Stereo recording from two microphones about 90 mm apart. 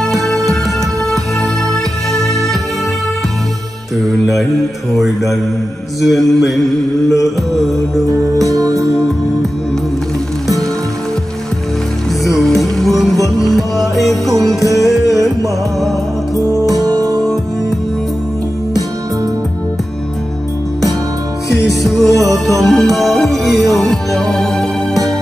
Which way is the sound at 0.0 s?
5° left (ahead or behind).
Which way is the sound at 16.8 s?
40° right (ahead or behind).